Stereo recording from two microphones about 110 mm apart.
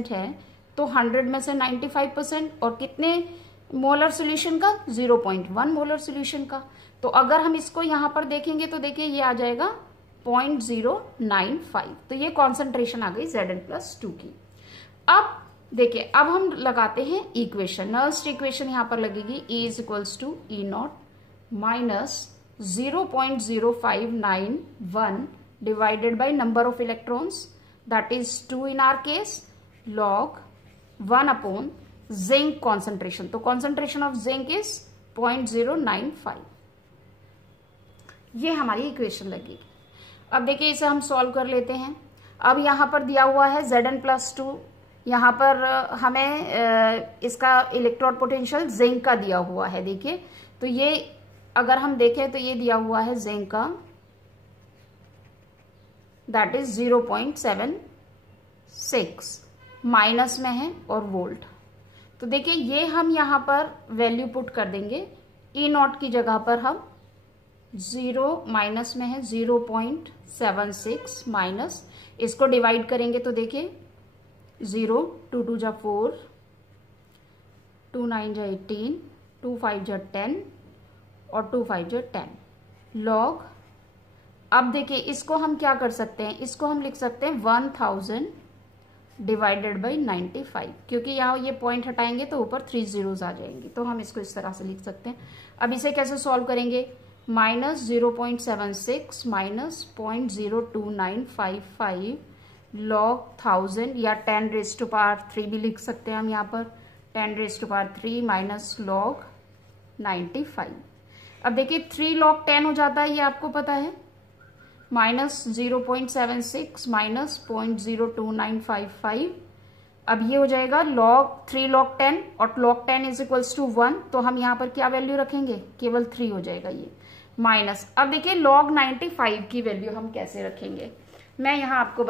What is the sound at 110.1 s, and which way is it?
A woman's voice, 30° left (ahead or behind).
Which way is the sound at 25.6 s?
35° left (ahead or behind).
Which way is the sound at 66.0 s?
35° left (ahead or behind).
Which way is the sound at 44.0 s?
25° left (ahead or behind).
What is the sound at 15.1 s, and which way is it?
A woman's voice, 40° left (ahead or behind).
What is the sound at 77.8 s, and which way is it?
A woman's voice, 40° left (ahead or behind).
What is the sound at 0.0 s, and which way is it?
A woman's voice, 40° left (ahead or behind).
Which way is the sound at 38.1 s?
15° left (ahead or behind).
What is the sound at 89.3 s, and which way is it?
A woman's voice, 35° left (ahead or behind).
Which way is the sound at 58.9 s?
30° left (ahead or behind).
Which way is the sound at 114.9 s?
35° left (ahead or behind).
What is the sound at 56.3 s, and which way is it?
A woman's voice, 35° left (ahead or behind).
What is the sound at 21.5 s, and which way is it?
A woman's voice, 50° left (ahead or behind).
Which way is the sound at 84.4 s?
35° left (ahead or behind).